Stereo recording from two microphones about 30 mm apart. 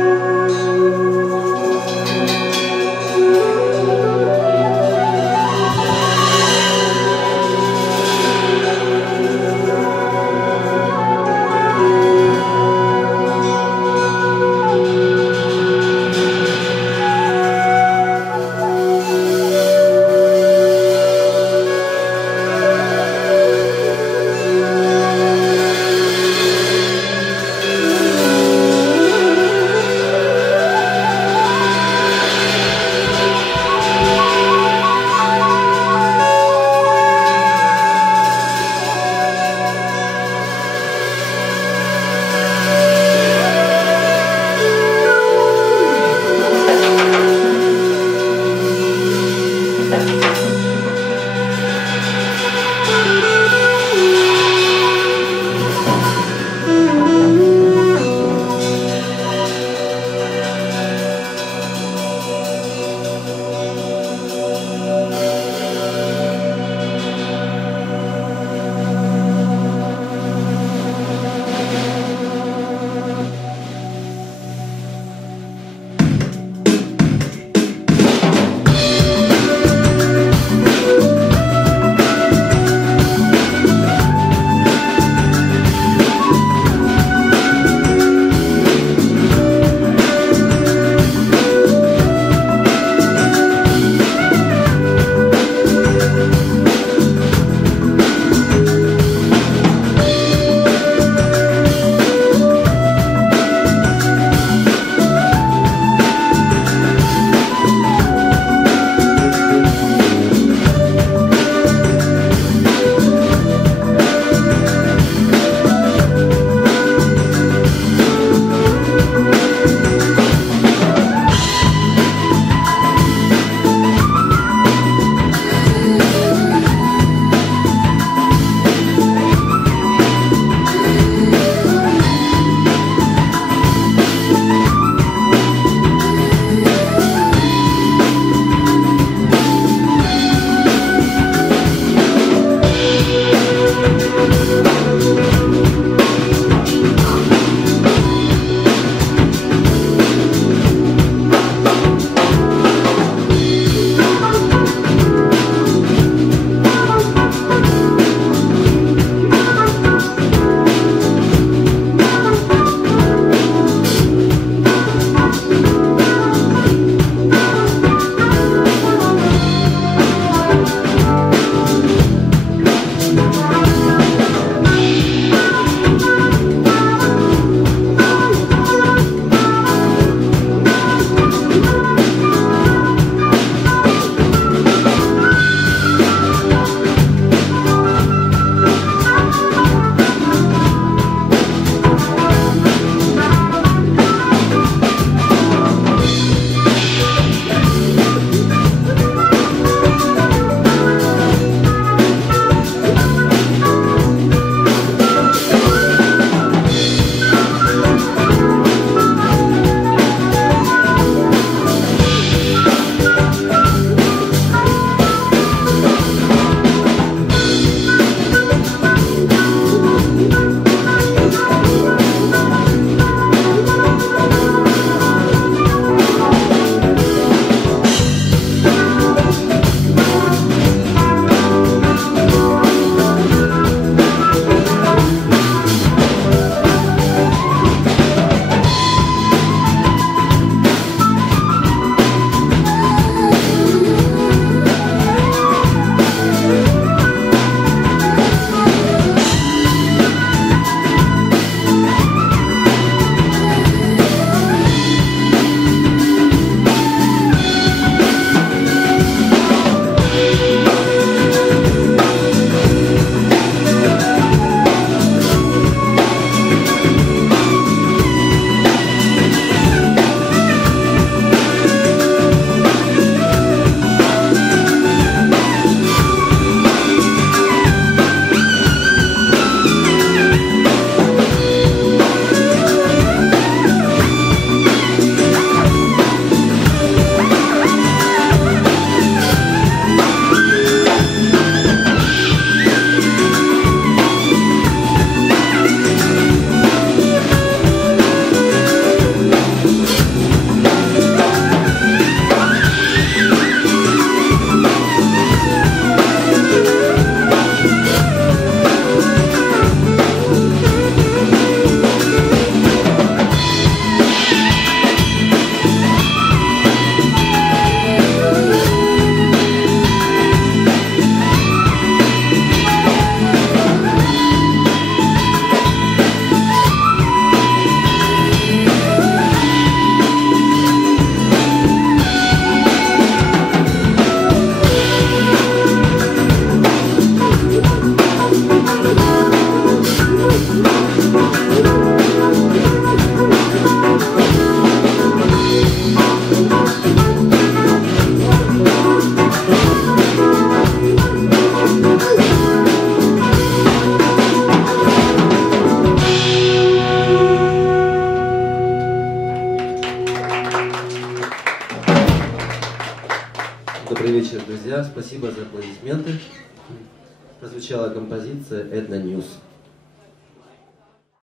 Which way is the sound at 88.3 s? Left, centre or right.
Centre.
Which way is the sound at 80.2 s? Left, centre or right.
Centre.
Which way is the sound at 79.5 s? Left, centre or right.
Centre.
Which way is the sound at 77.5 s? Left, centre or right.
Right.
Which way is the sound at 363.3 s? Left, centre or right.
Right.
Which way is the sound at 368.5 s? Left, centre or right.
Right.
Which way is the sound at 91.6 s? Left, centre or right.
Centre.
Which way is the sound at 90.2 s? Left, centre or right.
Centre.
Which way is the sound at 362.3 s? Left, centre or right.
Right.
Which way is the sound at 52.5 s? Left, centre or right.
Centre.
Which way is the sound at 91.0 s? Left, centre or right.
Centre.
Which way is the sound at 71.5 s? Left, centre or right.
Centre.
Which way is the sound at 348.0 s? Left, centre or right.
Centre.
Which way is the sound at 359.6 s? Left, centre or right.
Right.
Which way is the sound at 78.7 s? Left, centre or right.
Centre.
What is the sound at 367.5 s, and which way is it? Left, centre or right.
Speech, centre.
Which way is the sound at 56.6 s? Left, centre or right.
Right.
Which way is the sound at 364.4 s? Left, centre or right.
Right.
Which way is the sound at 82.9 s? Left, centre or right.
Centre.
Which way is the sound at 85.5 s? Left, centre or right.
Centre.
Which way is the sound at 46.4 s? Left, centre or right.
Centre.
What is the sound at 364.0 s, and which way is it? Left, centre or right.
Pigeon, right.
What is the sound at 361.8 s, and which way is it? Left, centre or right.
Music, centre.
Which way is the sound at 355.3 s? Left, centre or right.
Centre.